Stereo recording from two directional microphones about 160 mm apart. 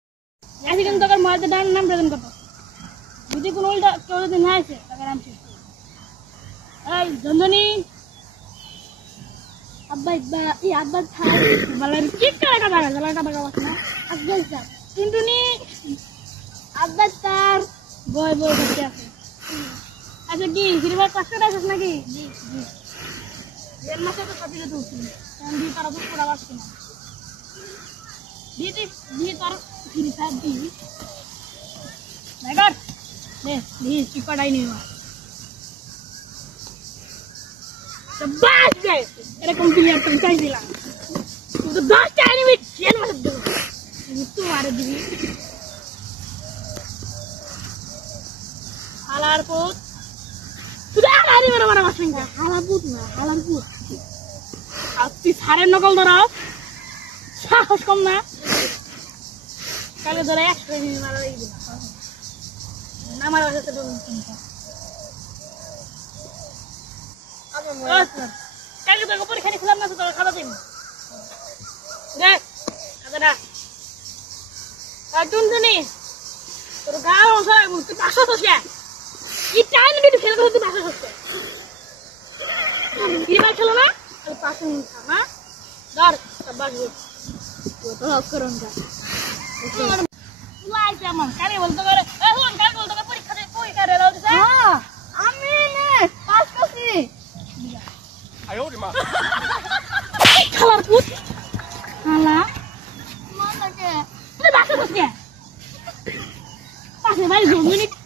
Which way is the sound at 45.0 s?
15° right (ahead or behind).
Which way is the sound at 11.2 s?
20° right (ahead or behind).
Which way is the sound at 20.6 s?
5° right (ahead or behind).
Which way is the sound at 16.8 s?
50° right (ahead or behind).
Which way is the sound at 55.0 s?
35° right (ahead or behind).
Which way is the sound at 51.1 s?
40° right (ahead or behind).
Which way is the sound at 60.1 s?
35° right (ahead or behind).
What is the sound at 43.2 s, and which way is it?
Wheeze, 20° right (ahead or behind).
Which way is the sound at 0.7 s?
45° right (ahead or behind).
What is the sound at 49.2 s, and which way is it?
Speech, 40° right (ahead or behind).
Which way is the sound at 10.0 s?
70° right (ahead or behind).